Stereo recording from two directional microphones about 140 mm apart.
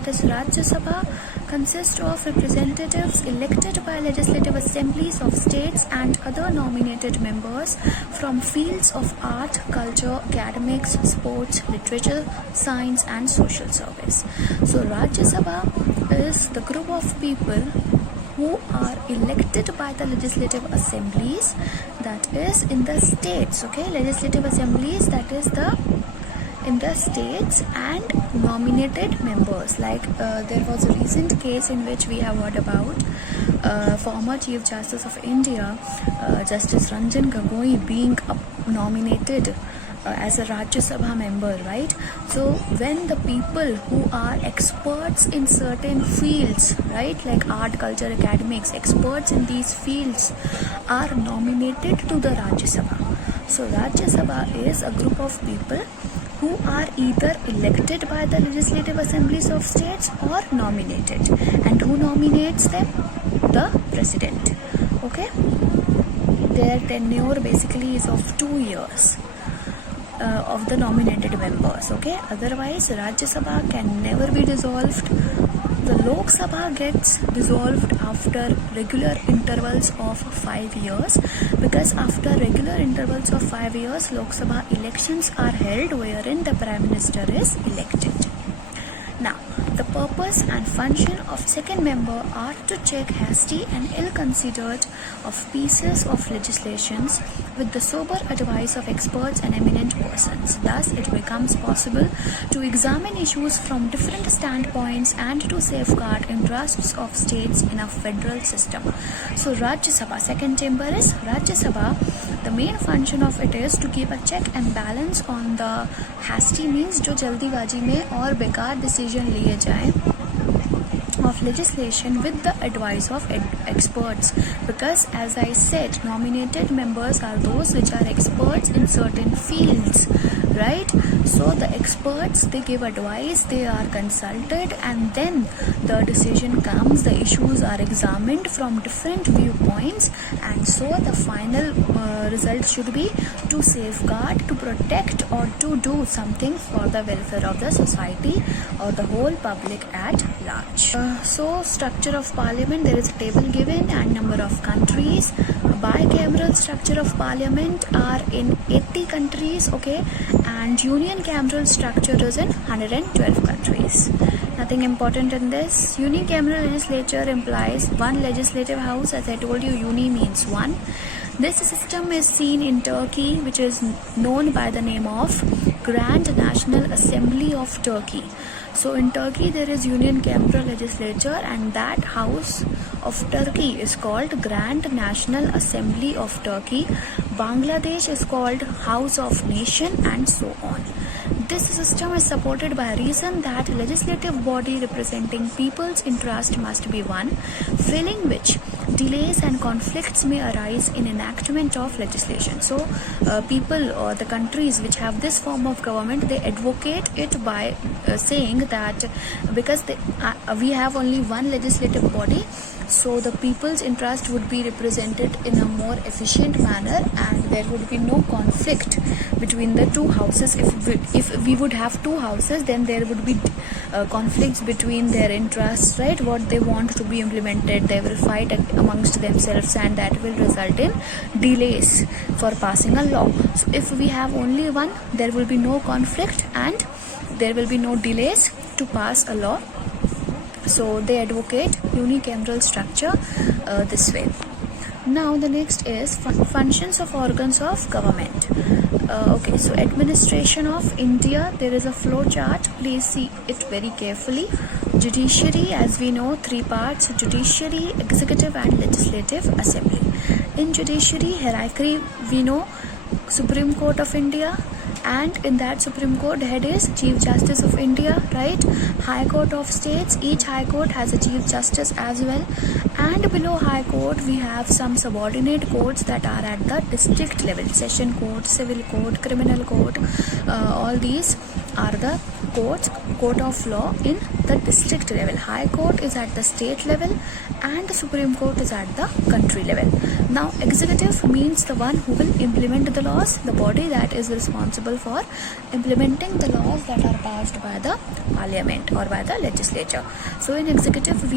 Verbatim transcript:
This Rajya Sabha consists of representatives elected by legislative assemblies of states and other nominated members from fields of art, culture, academics, sports, literature, science and social service. So Rajya Sabha is the group of people who are elected by the legislative assemblies, that is in the states, okay, legislative assemblies, that is the in the states, and nominated members. Like uh, there was a recent case in which we have heard about uh, former Chief Justice of India, uh, Justice Ranjan Gogoi, being uh, nominated uh, as a Rajya Sabha member, right? So when the people who are experts in certain fields, right, like art, culture, academics, experts in these fields are nominated to the Rajya Sabha. So Rajya Sabha is a group of people who are either elected by the legislative assemblies of states or nominated. And who nominates them? The president. Okay? Their tenure basically is of two years uh, of the nominated members. Okay? Otherwise, Rajya Sabha can never be dissolved. The Lok Sabha gets dissolved after regular intervals of five years because after regular intervals of five years, Lok Sabha elections are held wherein the Prime Minister is elected. Now, the purpose and function of second member are to check hasty and ill-considered of pieces of legislations with the sober advice of experts and eminent persons. Thus, it becomes possible to examine issues from different standpoints and to safeguard interests of states in a federal system. So, Rajya Sabha, second chamber is Rajya Sabha. The main function of it is to keep a check and balance on the hasty means जो जल्दीबाजी में और बेकार decision लिए जाए of legislation with the advice of ed- experts, because as I said, nominated members are those which are experts in certain fields, right? So the experts, they give advice, they are consulted, and then the decision comes, the issues are examined from different viewpoints, and so the final uh, result should be to safeguard, to protect, or to do something for the welfare of the society or the whole public at large. Uh, so structure of parliament, there is a table given and number of countries. Bicameral structure of parliament are in eighty countries, okay. and union cameral structure is in one hundred twelve countries. Nothing important in this. Unicameral legislature implies one legislative house. As I told you, uni means one. This system is seen in Turkey, which is known by the name of Grand National Assembly of Turkey. So in Turkey there is unicameral legislature, and that house of Turkey is called Grand National Assembly of Turkey. Bangladesh is called House of Nation, and so on. This system is supported by a reason that legislative body representing people's interest must be one, failing which delays and conflicts may arise in enactment of legislation. So uh, people or the countries which have this form of government, they advocate it by uh, saying that because they, uh, we have only one legislative body, so the people's interest would be represented in a more efficient manner, and there would be no conflict between the two houses. If we, if we would have two houses, then there would be uh, conflicts between their interests, right? What they want to be implemented, they will fight amongst themselves, and that will result in delays for passing a law. So if we have only one, there will be no conflict and there will be no delays to pass a law. So they advocate unicameral structure uh, this way. Now the next is fun functions of organs of government. Uh, okay, so administration of India, there is a flow chart. Please see it very carefully. Judiciary, as we know, three parts: judiciary, executive and legislative assembly. In judiciary hierarchy, we know Supreme Court of India, and in that Supreme Court head is Chief Justice of India, right? High Court of States, each High Court has a Chief Justice as well, and below High Court we have some subordinate courts that are at the district level: Session Court, Civil Court, Criminal Court. Uh, all these are the courts, court of law in the district level. High Court is at the state level and the Supreme Court is at the country level. Now executive means the one who will implement the laws, the body that is responsible for implementing the laws that are passed by the parliament or by the legislature. So in executive we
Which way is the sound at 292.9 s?
15° right (ahead or behind).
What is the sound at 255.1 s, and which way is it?
A child's voice, 15° right (ahead or behind).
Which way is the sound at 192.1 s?
10° right (ahead or behind).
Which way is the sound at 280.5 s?
20° right (ahead or behind).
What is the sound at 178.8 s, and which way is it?
Speech, 15° right (ahead or behind).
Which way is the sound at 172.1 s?
15° right (ahead or behind).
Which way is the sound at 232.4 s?
10° right (ahead or behind).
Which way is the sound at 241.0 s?
15° right (ahead or behind).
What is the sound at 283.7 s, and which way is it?
Speech, 20° right (ahead or behind).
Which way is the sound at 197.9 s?
10° right (ahead or behind).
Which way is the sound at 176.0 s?
15° right (ahead or behind).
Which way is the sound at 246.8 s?
15° right (ahead or behind).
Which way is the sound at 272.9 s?
20° right (ahead or behind).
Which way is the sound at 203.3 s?
15° right (ahead or behind).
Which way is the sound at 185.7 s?
10° right (ahead or behind).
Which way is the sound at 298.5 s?
15° right (ahead or behind).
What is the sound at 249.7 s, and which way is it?
A woman's voice, 10° right (ahead or behind).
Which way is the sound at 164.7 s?
10° right (ahead or behind).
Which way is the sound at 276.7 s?
15° right (ahead or behind).